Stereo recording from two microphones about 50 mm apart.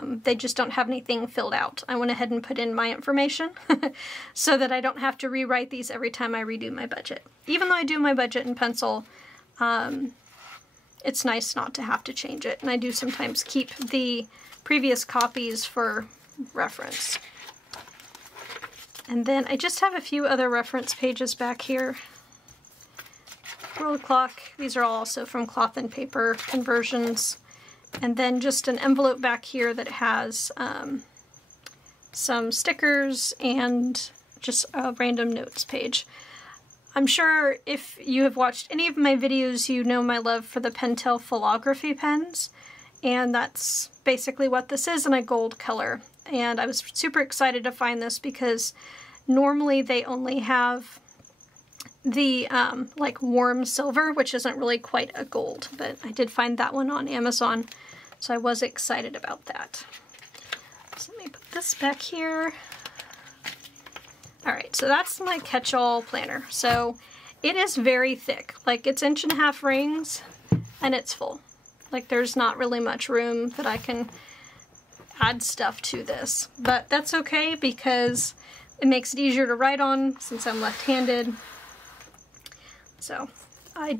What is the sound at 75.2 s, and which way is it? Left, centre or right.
Speech, centre.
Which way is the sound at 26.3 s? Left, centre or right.
Centre.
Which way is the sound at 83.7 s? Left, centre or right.
Centre.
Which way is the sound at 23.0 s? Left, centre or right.
Right.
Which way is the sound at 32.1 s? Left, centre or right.
Centre.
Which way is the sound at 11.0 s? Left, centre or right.
Centre.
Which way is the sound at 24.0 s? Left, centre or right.
Centre.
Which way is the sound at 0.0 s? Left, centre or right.
Centre.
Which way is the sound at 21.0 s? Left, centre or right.
Centre.